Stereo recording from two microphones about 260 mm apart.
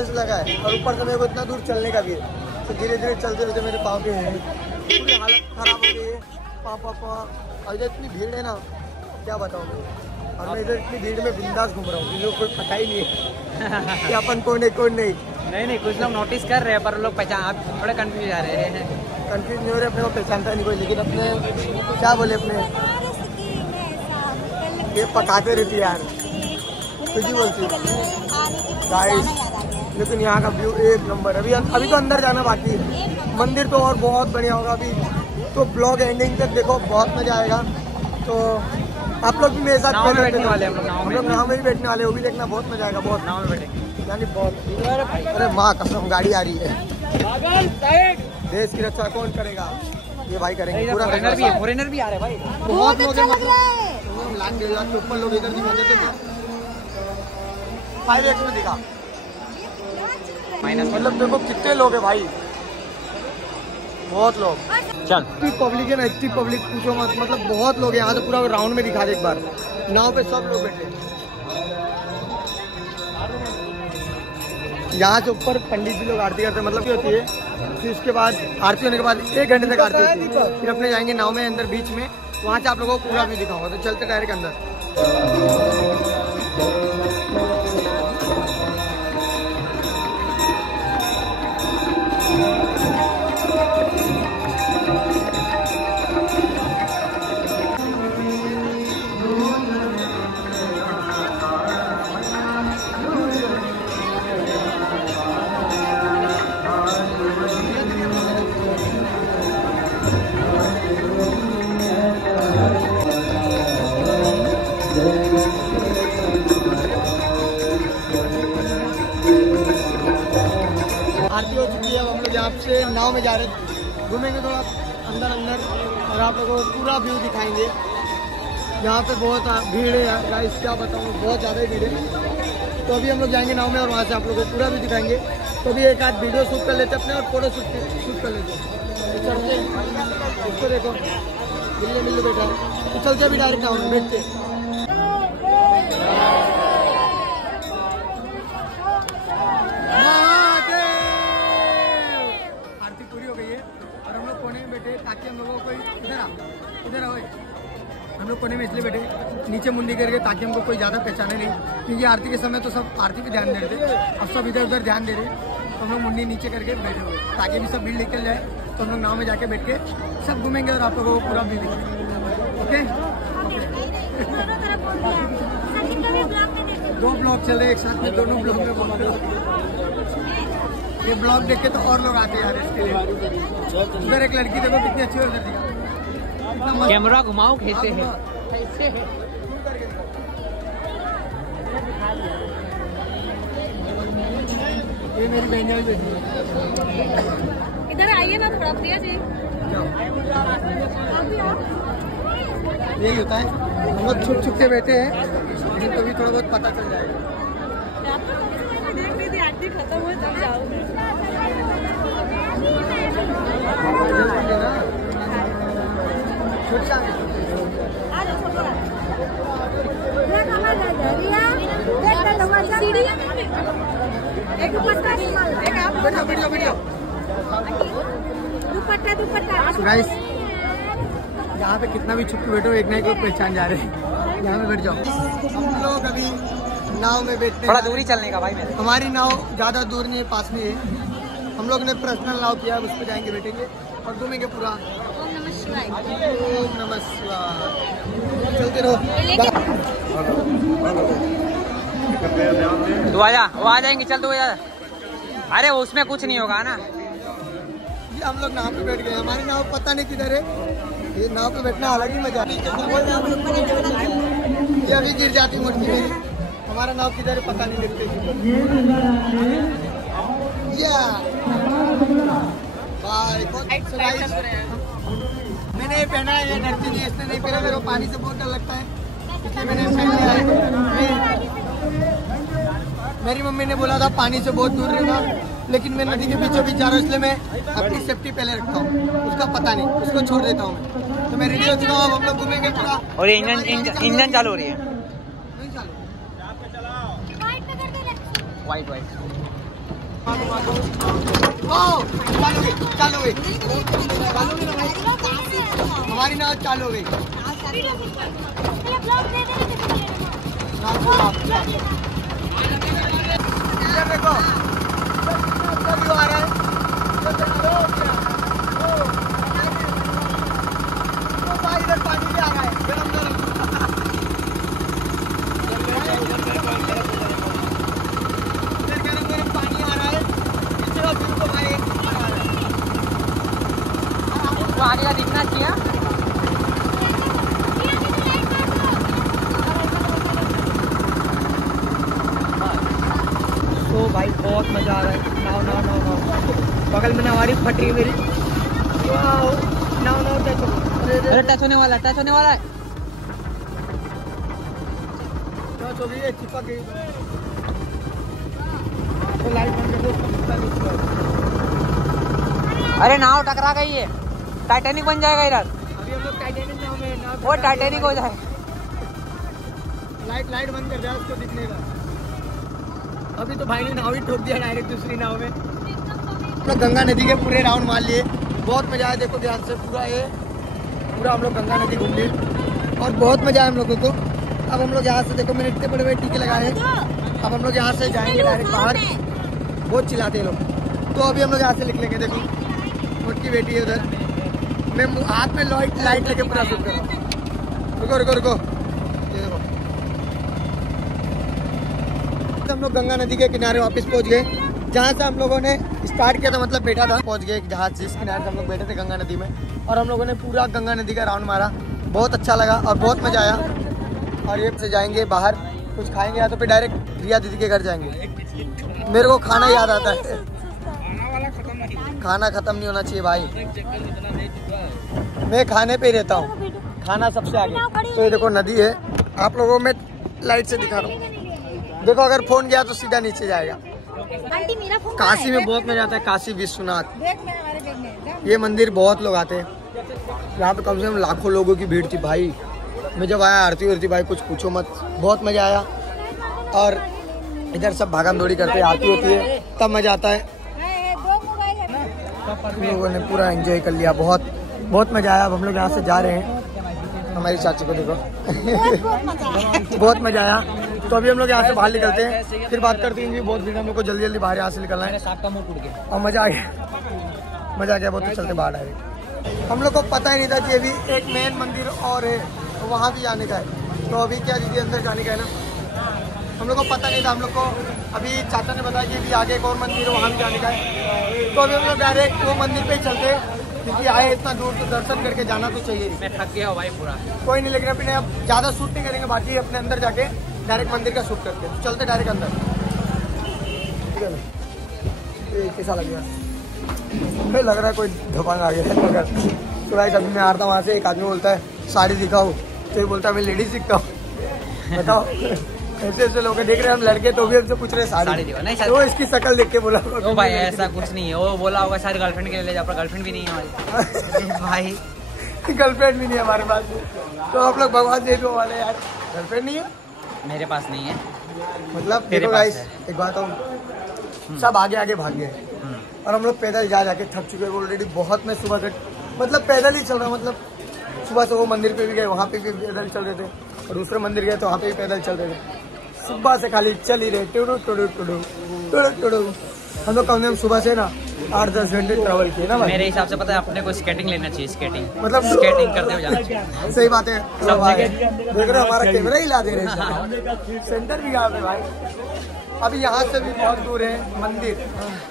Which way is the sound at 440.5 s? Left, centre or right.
Centre.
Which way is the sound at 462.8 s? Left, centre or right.
Centre.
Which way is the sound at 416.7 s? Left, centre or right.
Centre.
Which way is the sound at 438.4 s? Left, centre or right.
Centre.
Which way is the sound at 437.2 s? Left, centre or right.
Left.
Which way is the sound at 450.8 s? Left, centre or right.
Left.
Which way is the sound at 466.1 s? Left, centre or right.
Centre.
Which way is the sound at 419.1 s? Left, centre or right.
Centre.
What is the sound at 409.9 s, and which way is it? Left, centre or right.
Speech, centre.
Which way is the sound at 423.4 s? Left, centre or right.
Left.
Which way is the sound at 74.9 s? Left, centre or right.
Centre.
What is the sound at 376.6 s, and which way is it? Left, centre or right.
Speech, centre.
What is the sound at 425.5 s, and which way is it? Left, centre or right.
Speech, centre.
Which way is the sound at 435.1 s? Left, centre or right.
Centre.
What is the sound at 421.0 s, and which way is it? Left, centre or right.
Vehicle, left.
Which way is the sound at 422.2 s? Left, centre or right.
Centre.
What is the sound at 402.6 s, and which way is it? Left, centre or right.
Speech, centre.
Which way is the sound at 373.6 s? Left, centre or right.
Centre.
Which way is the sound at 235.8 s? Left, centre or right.
Centre.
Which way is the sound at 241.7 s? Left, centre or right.
Centre.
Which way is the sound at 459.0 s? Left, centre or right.
Centre.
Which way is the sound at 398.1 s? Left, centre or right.
Centre.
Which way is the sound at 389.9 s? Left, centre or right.
Centre.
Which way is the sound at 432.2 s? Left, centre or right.
Centre.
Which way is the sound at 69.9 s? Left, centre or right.
Right.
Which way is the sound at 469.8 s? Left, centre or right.
Centre.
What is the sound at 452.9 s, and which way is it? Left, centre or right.
Speech, centre.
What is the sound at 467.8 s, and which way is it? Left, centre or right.
A man's voice, centre.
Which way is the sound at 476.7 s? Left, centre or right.
Centre.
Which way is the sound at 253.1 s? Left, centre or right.
Centre.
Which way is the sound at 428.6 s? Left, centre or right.
Centre.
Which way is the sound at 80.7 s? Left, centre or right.
Centre.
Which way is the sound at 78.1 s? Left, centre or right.
Centre.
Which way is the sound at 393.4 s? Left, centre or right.
Centre.